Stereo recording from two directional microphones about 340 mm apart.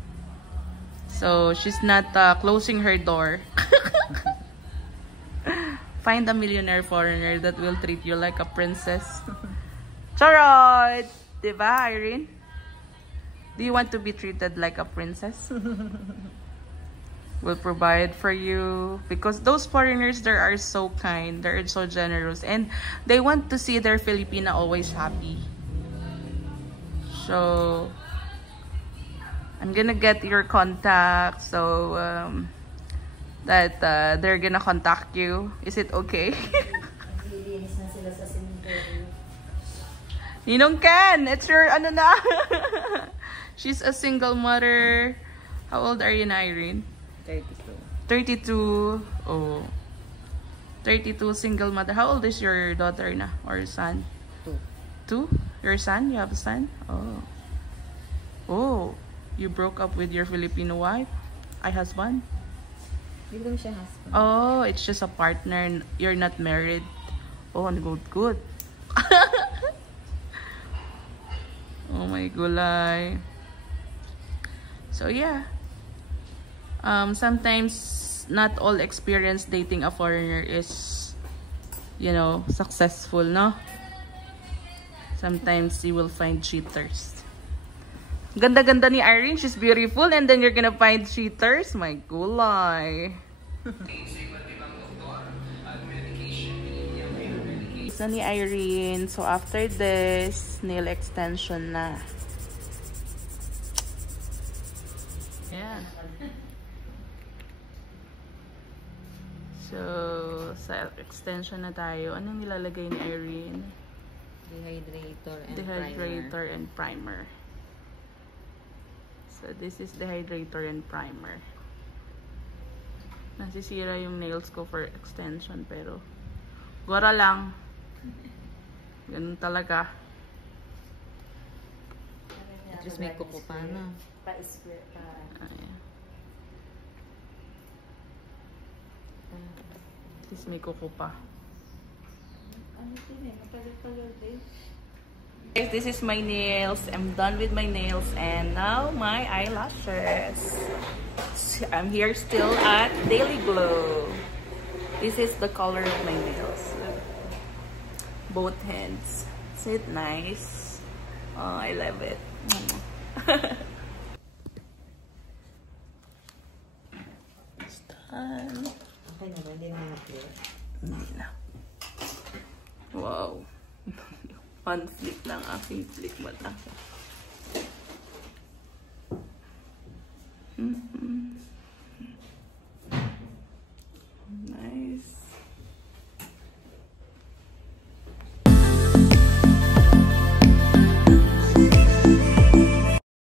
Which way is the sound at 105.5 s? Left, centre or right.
Centre.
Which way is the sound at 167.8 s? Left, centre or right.
Centre.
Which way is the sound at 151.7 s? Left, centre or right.
Centre.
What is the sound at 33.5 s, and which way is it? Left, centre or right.
A woman's voice, centre.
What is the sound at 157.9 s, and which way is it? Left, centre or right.
Speech, centre.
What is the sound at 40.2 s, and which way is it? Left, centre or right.
A woman's voice, centre.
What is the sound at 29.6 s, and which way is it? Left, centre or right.
A woman's voice, centre.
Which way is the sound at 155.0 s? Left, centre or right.
Centre.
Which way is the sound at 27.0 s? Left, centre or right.
Centre.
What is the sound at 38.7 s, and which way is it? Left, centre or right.
Music, centre.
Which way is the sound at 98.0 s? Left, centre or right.
Centre.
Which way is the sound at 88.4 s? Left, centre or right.
Centre.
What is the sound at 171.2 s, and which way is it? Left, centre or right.
Speech, centre.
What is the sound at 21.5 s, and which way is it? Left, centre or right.
A woman's voice, centre.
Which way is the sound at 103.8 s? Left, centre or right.
Centre.